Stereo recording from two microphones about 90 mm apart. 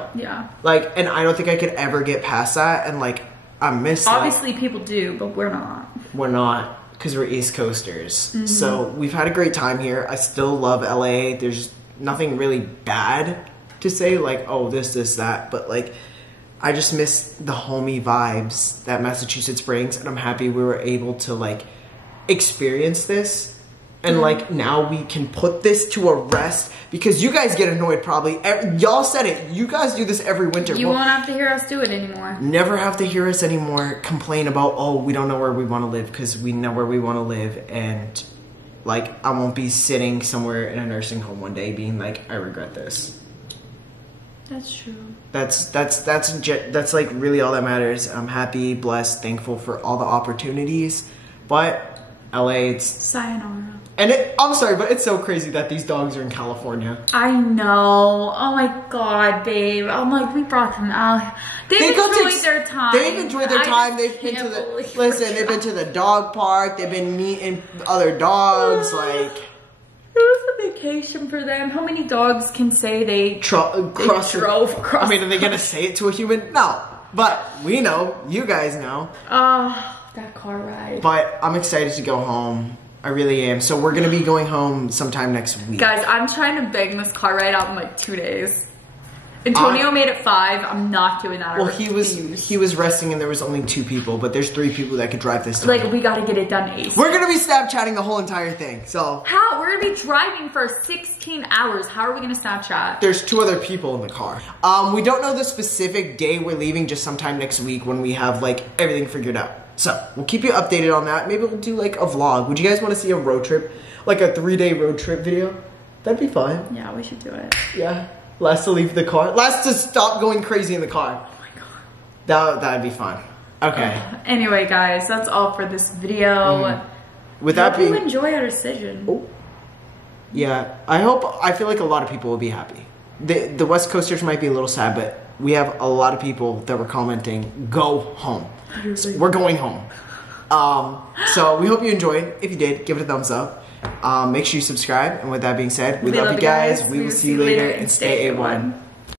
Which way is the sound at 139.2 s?
10° right (ahead or behind).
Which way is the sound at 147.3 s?
20° left (ahead or behind).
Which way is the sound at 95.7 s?
20° left (ahead or behind).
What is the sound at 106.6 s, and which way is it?
Speech, 5° right (ahead or behind).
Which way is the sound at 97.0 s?
15° right (ahead or behind).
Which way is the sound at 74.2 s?
20° left (ahead or behind).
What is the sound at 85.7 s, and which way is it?
A woman's voice, 20° left (ahead or behind).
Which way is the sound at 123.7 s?
20° left (ahead or behind).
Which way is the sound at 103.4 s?
15° right (ahead or behind).